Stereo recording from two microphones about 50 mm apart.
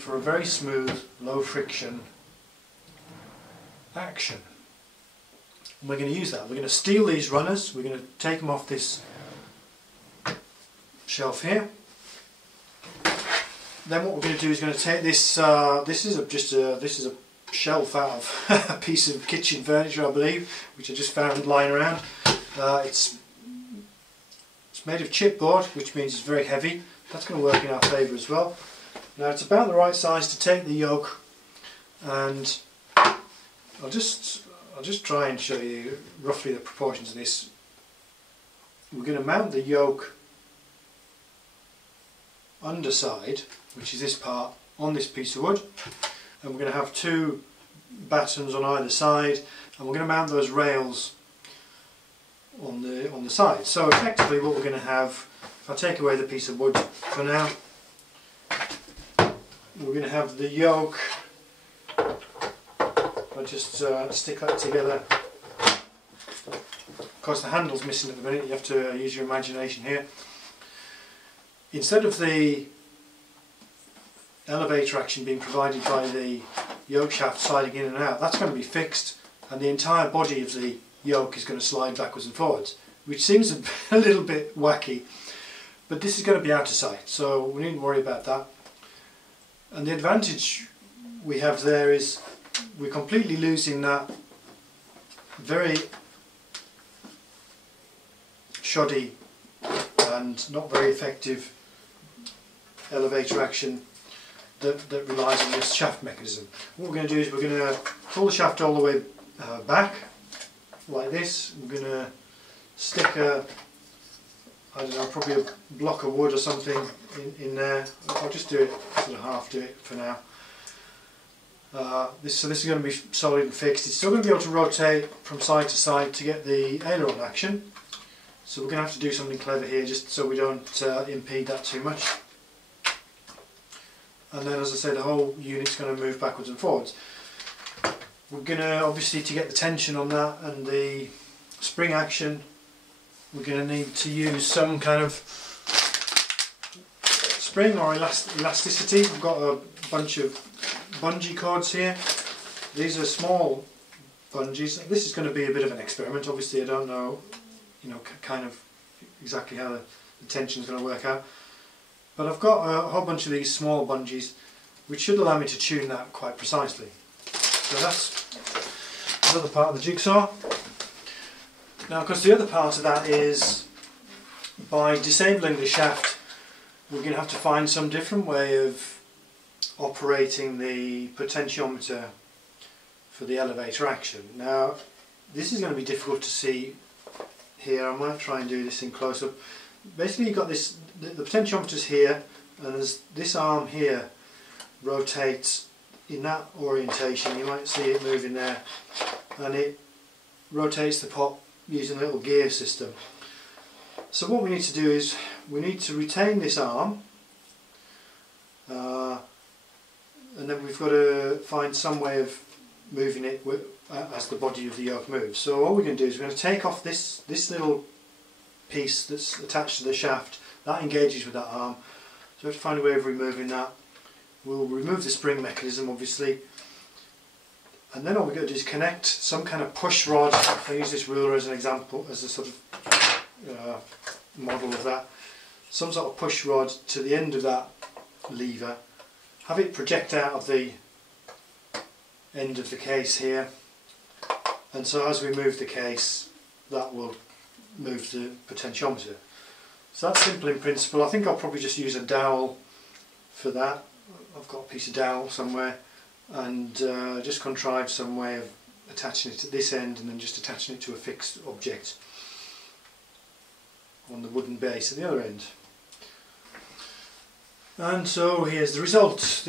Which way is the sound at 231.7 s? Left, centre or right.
Centre.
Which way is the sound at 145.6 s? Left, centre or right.
Centre.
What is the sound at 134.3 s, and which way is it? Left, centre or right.
Speech, centre.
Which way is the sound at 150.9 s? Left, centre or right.
Centre.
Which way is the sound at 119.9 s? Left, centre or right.
Left.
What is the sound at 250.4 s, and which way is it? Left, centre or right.
Speech, centre.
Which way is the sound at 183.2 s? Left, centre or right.
Centre.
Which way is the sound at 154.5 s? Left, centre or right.
Centre.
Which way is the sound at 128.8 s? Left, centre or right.
Centre.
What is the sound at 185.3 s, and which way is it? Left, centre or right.
Speech, centre.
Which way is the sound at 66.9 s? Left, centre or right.
Centre.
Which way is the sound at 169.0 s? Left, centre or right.
Right.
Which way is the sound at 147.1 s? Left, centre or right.
Centre.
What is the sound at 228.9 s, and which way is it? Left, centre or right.
Speech, centre.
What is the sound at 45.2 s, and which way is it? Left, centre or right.
Speech, centre.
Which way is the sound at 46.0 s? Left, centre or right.
Centre.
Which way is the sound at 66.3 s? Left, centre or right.
Left.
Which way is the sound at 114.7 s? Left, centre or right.
Left.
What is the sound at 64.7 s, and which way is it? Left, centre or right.
Drawer open or close, centre.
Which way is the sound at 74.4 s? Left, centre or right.
Centre.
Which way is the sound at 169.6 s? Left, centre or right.
Centre.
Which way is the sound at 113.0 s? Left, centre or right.
Left.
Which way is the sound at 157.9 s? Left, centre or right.
Centre.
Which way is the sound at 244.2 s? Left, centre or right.
Left.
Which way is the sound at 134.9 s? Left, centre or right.
Centre.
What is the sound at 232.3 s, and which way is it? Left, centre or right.
Speech, centre.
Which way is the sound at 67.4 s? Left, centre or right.
Centre.